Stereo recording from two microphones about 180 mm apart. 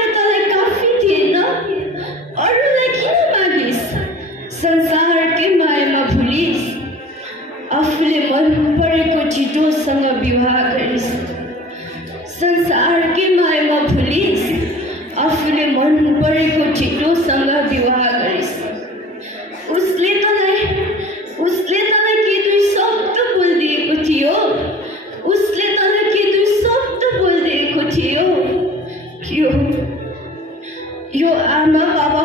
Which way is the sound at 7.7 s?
40° right (ahead or behind).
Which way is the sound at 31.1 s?
40° right (ahead or behind).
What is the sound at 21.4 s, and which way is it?
Singing, 40° right (ahead or behind).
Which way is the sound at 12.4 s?
40° right (ahead or behind).